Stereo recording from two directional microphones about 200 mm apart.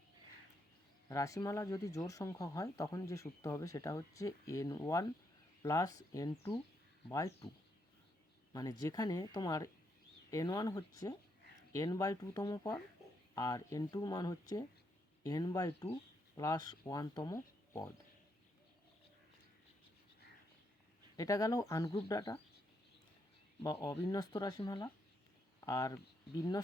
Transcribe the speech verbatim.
রাশিমালা যদি জোড় সংখ্যক হয় তখন যে সূত্র হবে সেটা হচ্ছে N one plus N two by two, মানে যেখানে তোমার এন ওয়ান হচ্ছে এন বাই টুতম পদ আর এন টুর মান হচ্ছে এন বাই টু প্লাস ওয়ানতম পদ। এটা গেল আনগ্রুপ ডাটা বা অবিন্যস্ত রাশিমালা। আর বিন্যস্ত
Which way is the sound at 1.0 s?
15° left (ahead or behind).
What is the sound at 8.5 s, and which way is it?
Speech, 20° left (ahead or behind).